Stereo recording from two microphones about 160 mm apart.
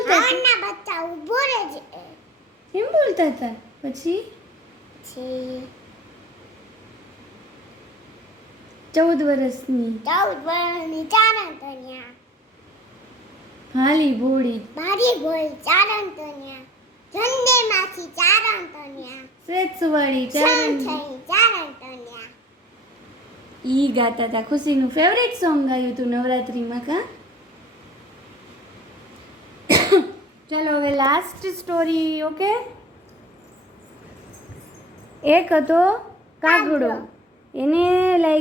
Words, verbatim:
આના બચ્ચા ઊભો રહેજે એમ બોલતા હતા. પછી પછી ચૌદ વર્ષની ચૌદ વર્ષની ચારણ તન્યા ભાલી ભોળી ભાલી ભોળી ચારણ તન્યા ઝંડે માસી ચારણ તન્યા શ્વેત સુવાળી ચારણ ચારણ તન્યા ઈ ગાતા હતા. ખુશીનું ફેવરેટ સોંગ ગાયું તું નવરાત્રીમાં કા. ચલો હવે લાસ્ટ સ્ટોરી. ઓકે. એક હતો કાગડો, એને લાઈક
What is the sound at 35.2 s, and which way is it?
A woman's voice, 10° right (ahead or behind).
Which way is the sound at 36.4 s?
10° left (ahead or behind).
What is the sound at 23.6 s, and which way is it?
A woman's voice, 30° right (ahead or behind).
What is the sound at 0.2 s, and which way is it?
A child's voice, 20° left (ahead or behind).